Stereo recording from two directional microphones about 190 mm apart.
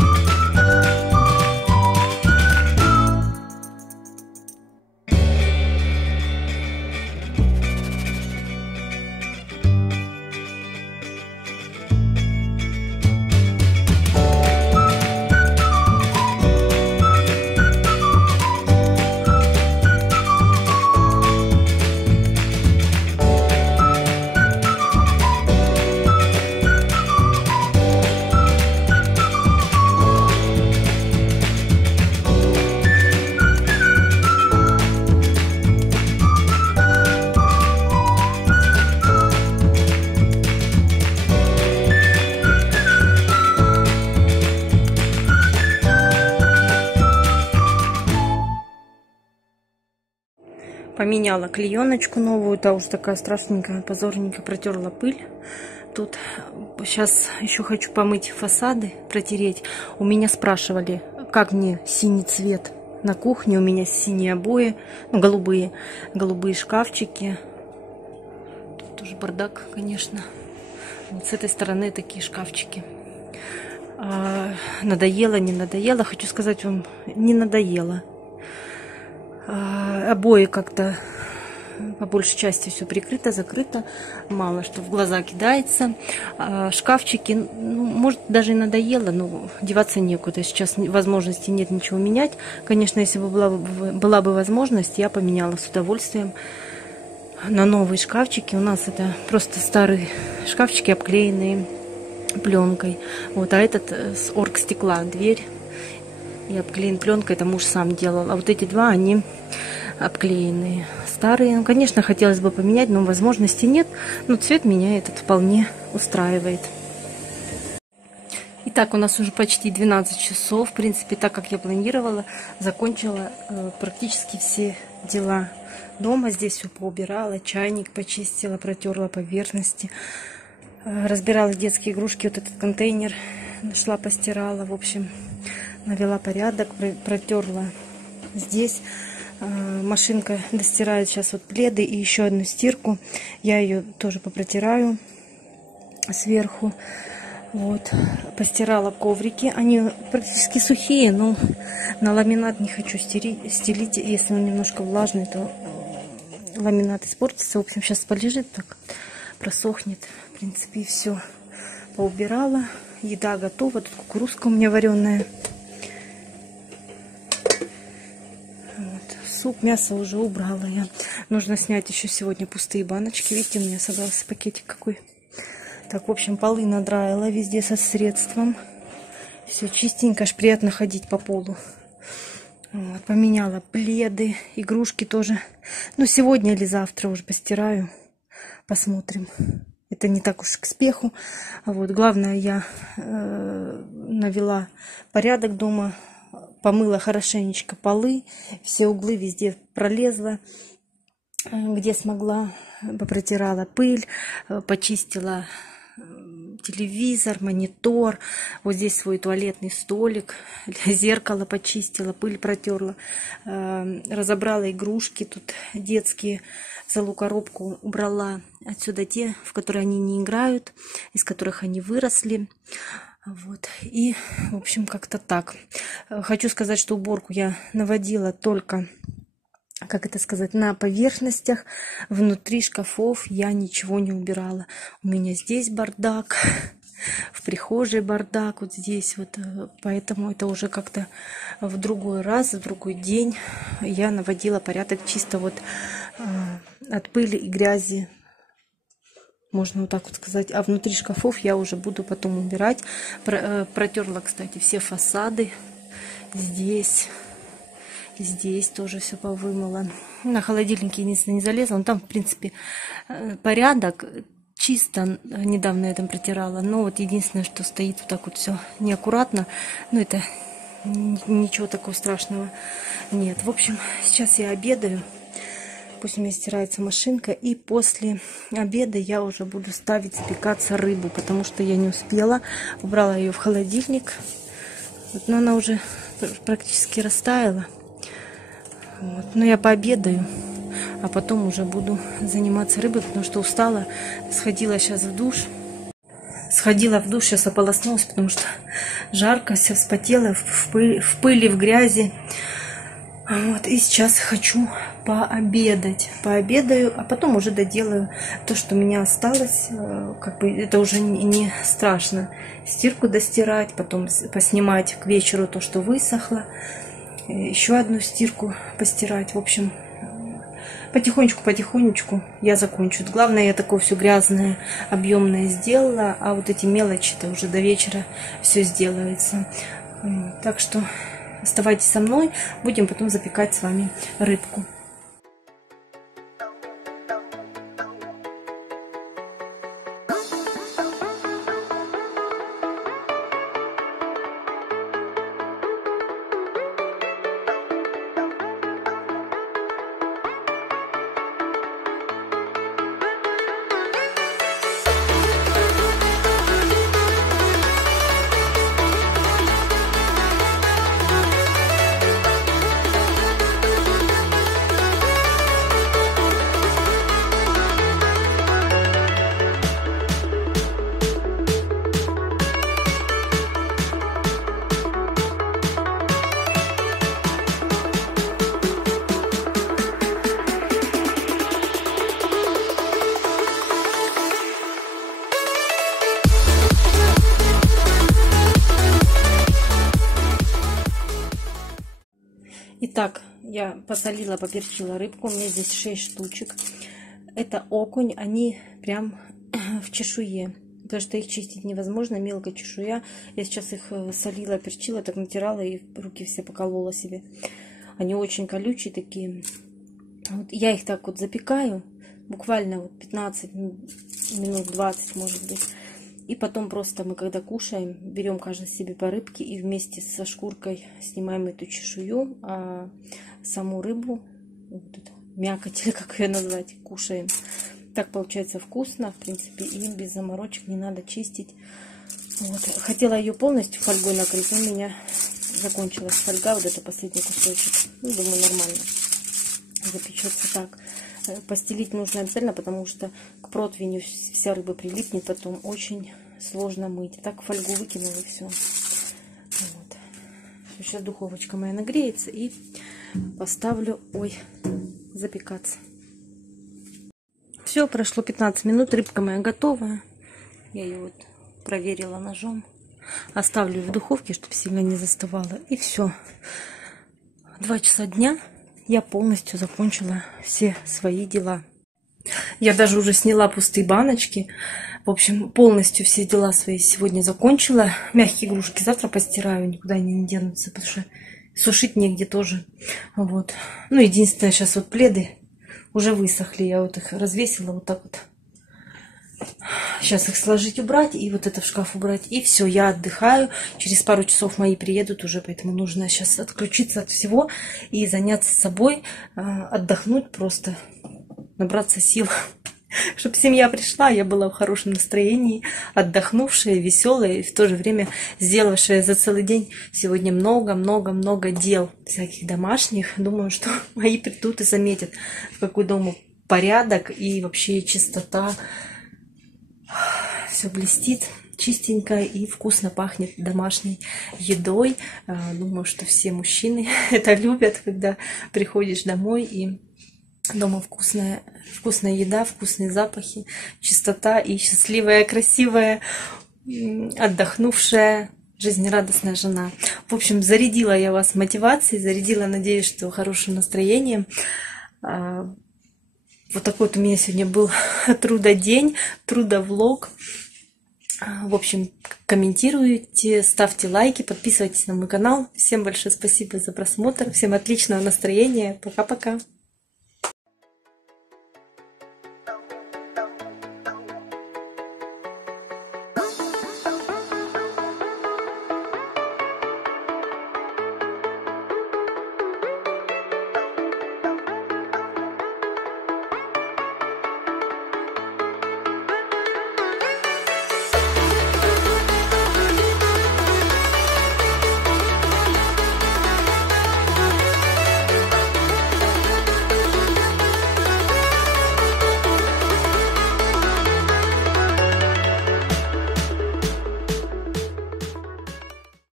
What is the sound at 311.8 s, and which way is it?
Speech, 5° left (ahead or behind).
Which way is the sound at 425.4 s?
5° left (ahead or behind).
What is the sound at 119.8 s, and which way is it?
A woman's voice, 5° right (ahead or behind).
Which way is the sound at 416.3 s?
10° left (ahead or behind).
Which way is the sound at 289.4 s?
Centre (ahead or behind).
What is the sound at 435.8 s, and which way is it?
Speech, 5° left (ahead or behind).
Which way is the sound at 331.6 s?
Centre (ahead or behind).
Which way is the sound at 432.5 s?
5° left (ahead or behind).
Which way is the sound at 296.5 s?
Centre (ahead or behind).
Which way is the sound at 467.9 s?
5° right (ahead or behind).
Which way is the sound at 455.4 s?
5° left (ahead or behind).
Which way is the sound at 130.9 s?
5° left (ahead or behind).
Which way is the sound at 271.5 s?
5° right (ahead or behind).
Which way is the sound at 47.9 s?
Centre (ahead or behind).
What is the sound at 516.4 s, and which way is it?
Speech, centre (ahead or behind).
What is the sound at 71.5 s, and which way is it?
Speech, 5° right (ahead or behind).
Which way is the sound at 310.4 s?
5° left (ahead or behind).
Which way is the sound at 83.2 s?
20° left (ahead or behind).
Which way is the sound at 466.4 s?
Centre (ahead or behind).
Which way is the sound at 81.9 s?
5° right (ahead or behind).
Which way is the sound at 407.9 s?
5° left (ahead or behind).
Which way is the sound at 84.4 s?
10° left (ahead or behind).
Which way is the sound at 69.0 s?
Centre (ahead or behind).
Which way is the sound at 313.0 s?
10° left (ahead or behind).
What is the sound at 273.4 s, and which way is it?
A woman's voice, 5° right (ahead or behind).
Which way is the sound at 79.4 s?
Centre (ahead or behind).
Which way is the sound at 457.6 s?
Centre (ahead or behind).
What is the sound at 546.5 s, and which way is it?
A woman's voice, 5° left (ahead or behind).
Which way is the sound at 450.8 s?
10° left (ahead or behind).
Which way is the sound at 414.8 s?
10° left (ahead or behind).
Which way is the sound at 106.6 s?
Centre (ahead or behind).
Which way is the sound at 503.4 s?
5° left (ahead or behind).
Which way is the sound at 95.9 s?
Centre (ahead or behind).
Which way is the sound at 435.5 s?
15° left (ahead or behind).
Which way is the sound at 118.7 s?
5° right (ahead or behind).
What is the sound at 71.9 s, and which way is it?
Speech, centre (ahead or behind).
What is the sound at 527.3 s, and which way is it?
A woman's voice, centre (ahead or behind).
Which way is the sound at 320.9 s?
5° left (ahead or behind).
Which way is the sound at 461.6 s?
Centre (ahead or behind).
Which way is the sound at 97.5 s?
Centre (ahead or behind).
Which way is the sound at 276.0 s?
5° left (ahead or behind).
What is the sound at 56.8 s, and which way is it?
Speech, 5° left (ahead or behind).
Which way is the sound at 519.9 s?
15° right (ahead or behind).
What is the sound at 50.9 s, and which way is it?
Speech, 5° left (ahead or behind).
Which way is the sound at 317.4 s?
5° left (ahead or behind).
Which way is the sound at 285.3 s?
5° right (ahead or behind).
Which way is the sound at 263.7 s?
5° right (ahead or behind).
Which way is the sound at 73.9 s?
Centre (ahead or behind).